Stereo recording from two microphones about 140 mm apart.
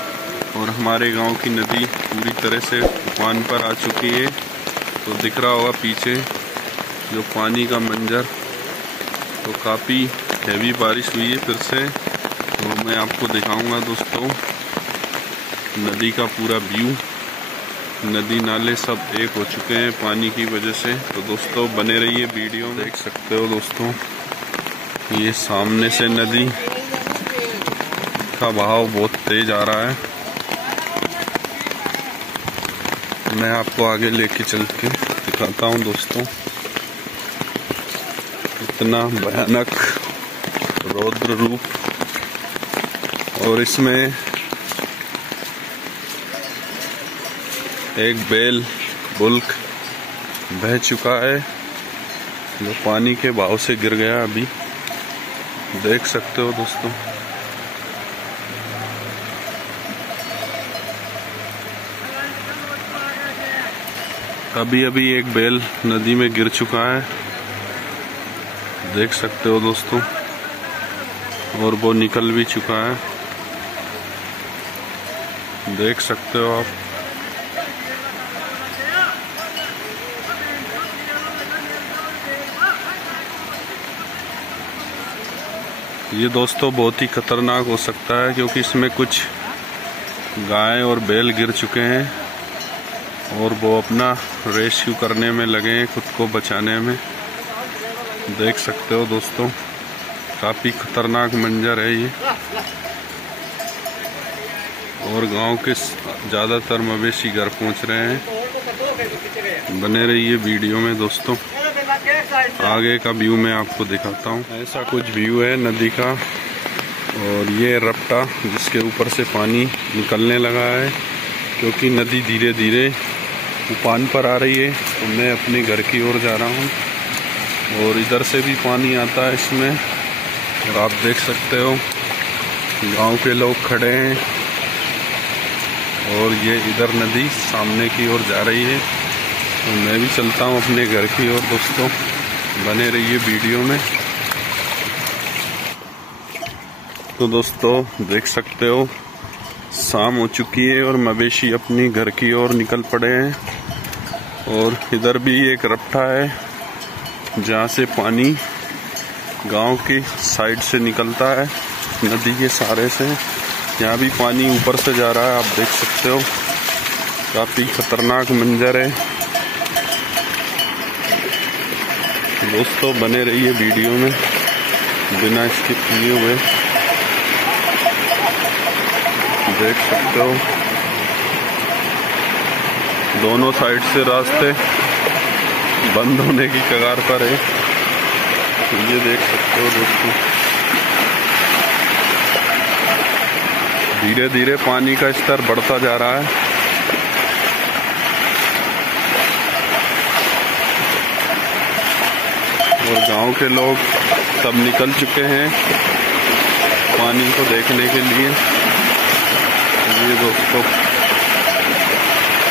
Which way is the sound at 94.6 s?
10° right (ahead or behind).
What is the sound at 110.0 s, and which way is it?
Speech, 10° right (ahead or behind).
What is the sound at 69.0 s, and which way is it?
Speech, 10° right (ahead or behind).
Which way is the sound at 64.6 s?
15° right (ahead or behind).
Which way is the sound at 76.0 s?
20° left (ahead or behind).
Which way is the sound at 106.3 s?
5° right (ahead or behind).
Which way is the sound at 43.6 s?
25° right (ahead or behind).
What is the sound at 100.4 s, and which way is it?
Speech, 5° right (ahead or behind).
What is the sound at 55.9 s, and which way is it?
Speech, 15° right (ahead or behind).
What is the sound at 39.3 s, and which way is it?
Speech, 25° right (ahead or behind).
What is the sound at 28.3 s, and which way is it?
Speech, 5° right (ahead or behind).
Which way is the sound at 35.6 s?
30° right (ahead or behind).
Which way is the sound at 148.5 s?
30° right (ahead or behind).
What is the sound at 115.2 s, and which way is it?
Speech, centre (ahead or behind).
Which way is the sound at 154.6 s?
15° right (ahead or behind).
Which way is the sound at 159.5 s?
15° right (ahead or behind).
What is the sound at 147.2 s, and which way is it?
Speech, 15° right (ahead or behind).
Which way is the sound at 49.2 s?
25° right (ahead or behind).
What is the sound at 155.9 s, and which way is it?
Speech, 10° right (ahead or behind).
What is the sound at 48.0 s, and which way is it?
Speech, 35° right (ahead or behind).